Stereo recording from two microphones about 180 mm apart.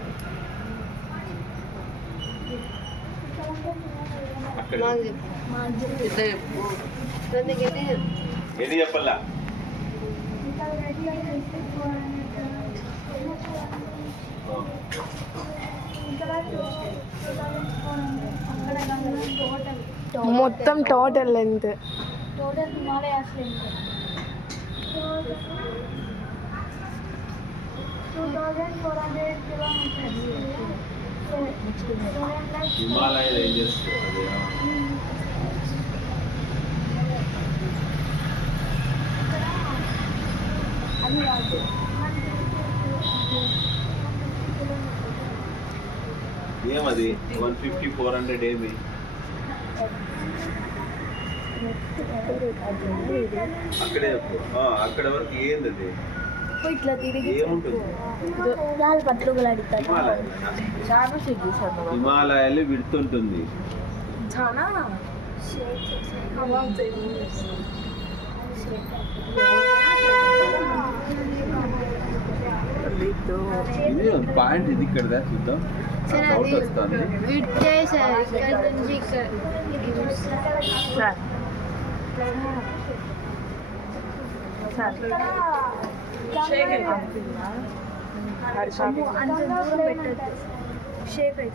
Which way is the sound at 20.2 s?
15° left (ahead or behind).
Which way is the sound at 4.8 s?
60° left (ahead or behind).